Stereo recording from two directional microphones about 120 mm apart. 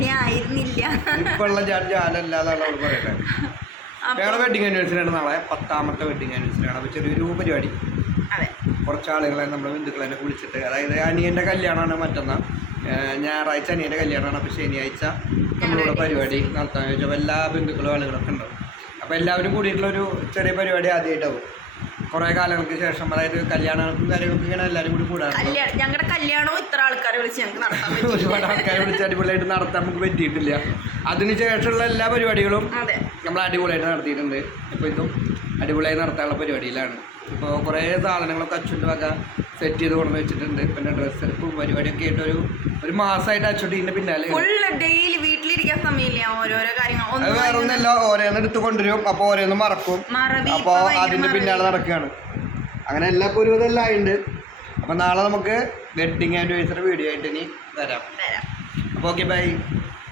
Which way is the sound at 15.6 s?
25° left (ahead or behind).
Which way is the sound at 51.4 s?
5° left (ahead or behind).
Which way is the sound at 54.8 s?
5° left (ahead or behind).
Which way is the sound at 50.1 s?
30° left (ahead or behind).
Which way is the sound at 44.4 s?
25° left (ahead or behind).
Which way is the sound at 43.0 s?
5° right (ahead or behind).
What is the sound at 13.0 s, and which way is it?
A man's voice, 5° right (ahead or behind).